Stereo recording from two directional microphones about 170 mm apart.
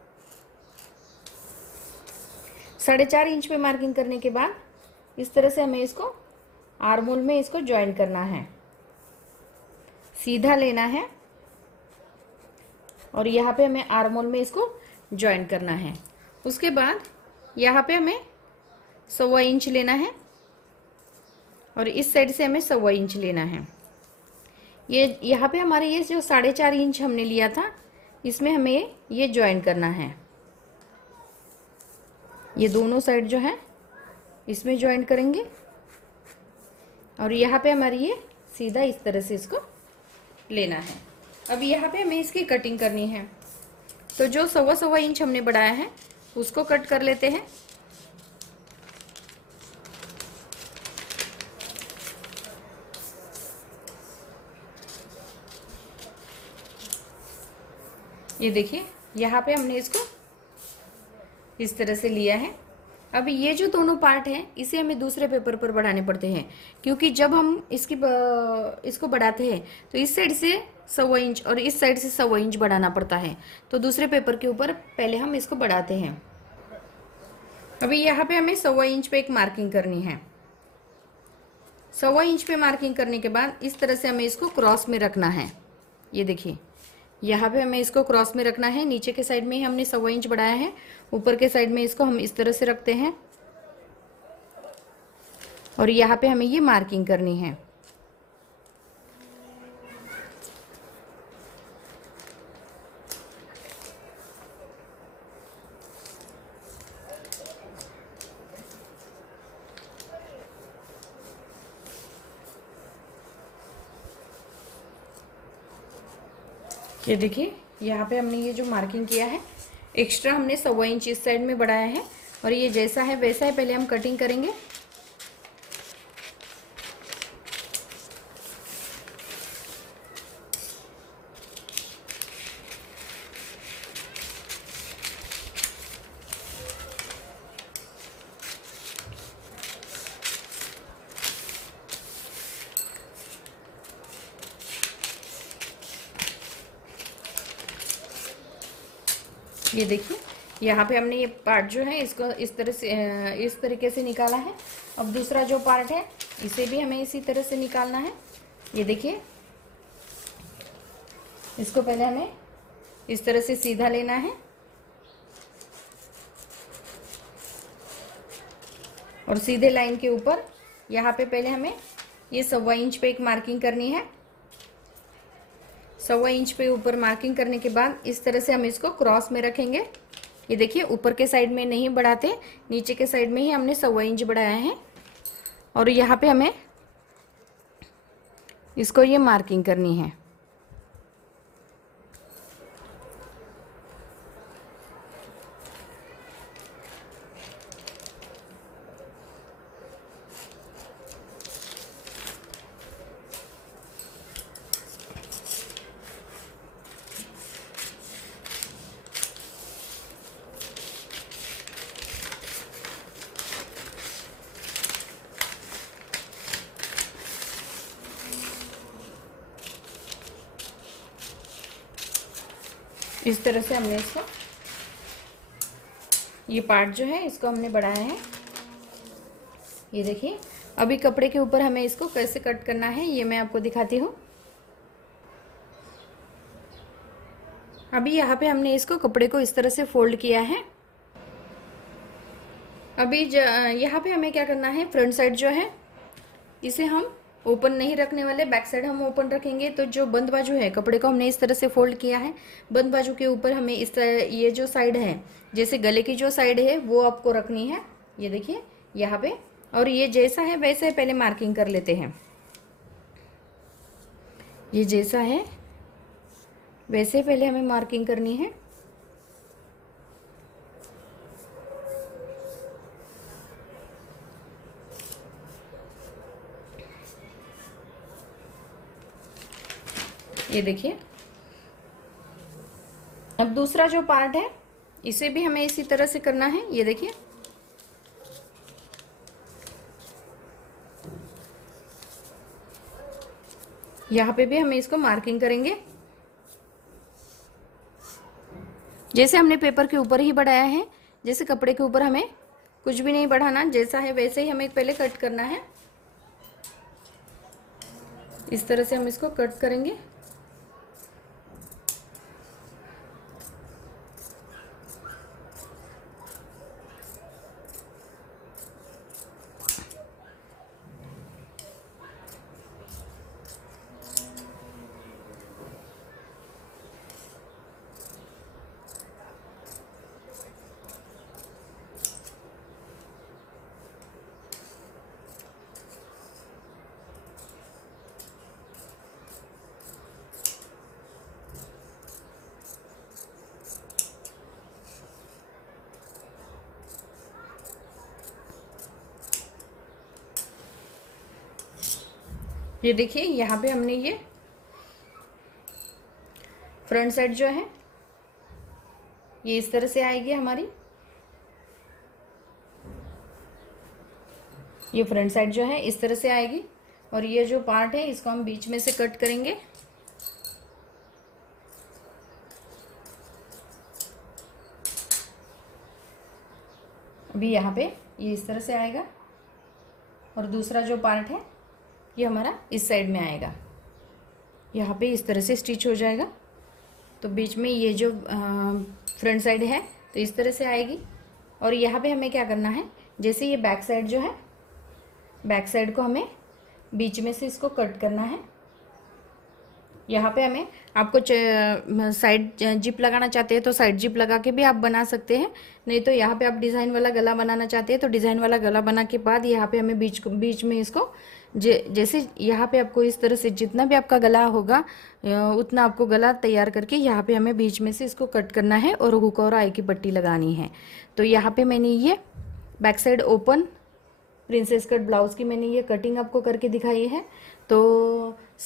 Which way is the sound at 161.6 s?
55° left (ahead or behind).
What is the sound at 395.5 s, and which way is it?
A woman's voice, 50° left (ahead or behind).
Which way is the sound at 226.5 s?
55° left (ahead or behind).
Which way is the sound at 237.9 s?
55° left (ahead or behind).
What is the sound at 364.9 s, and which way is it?
A woman's voice, 40° left (ahead or behind).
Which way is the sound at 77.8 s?
60° left (ahead or behind).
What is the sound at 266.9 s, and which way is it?
A woman's voice, 55° left (ahead or behind).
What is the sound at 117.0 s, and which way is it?
A woman's voice, 55° left (ahead or behind).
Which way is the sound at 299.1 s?
65° left (ahead or behind).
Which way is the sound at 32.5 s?
45° left (ahead or behind).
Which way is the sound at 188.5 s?
60° left (ahead or behind).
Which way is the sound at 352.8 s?
60° left (ahead or behind).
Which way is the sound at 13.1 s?
40° left (ahead or behind).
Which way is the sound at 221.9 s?
Centre (ahead or behind).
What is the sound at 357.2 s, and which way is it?
A woman's voice, 50° left (ahead or behind).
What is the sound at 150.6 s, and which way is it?
A woman's voice, 60° left (ahead or behind).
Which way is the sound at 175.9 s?
60° left (ahead or behind).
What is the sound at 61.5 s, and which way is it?
A woman's voice, 60° left (ahead or behind).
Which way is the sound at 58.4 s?
55° left (ahead or behind).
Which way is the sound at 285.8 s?
60° left (ahead or behind).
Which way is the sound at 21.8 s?
55° left (ahead or behind).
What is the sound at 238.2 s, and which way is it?
Speech, 55° left (ahead or behind).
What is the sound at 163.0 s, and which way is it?
A woman's voice, 60° left (ahead or behind).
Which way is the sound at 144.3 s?
Centre (ahead or behind).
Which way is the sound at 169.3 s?
55° left (ahead or behind).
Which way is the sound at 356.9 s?
55° left (ahead or behind).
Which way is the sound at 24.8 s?
50° left (ahead or behind).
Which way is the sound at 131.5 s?
10° left (ahead or behind).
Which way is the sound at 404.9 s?
55° left (ahead or behind).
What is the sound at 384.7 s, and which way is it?
A woman's voice, 50° left (ahead or behind).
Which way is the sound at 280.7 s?
55° left (ahead or behind).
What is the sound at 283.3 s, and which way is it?
A woman's voice, 40° left (ahead or behind).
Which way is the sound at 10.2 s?
45° left (ahead or behind).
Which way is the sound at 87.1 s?
50° left (ahead or behind).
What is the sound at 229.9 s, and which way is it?
A woman's voice, 50° left (ahead or behind).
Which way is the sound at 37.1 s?
45° left (ahead or behind).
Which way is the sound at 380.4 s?
45° left (ahead or behind).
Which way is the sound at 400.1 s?
45° left (ahead or behind).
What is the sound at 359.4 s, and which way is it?
A woman's voice, 50° left (ahead or behind).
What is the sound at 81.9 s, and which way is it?
A woman's voice, 60° left (ahead or behind).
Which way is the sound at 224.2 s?
55° left (ahead or behind).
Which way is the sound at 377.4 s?
50° left (ahead or behind).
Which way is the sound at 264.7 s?
60° left (ahead or behind).